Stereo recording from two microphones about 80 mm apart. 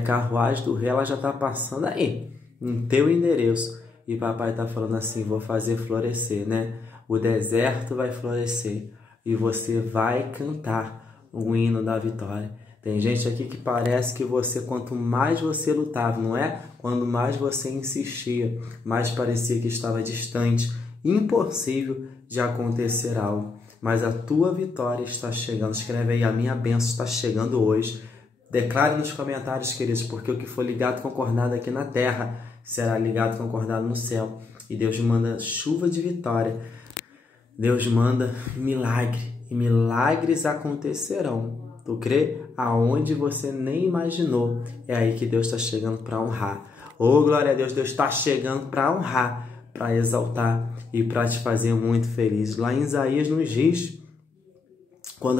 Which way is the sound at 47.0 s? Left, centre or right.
Right.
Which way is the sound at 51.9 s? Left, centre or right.
Centre.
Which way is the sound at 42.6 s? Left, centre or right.
Centre.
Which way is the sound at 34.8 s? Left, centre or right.
Centre.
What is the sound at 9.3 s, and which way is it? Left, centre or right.
Speech, right.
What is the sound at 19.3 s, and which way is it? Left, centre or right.
Speech, right.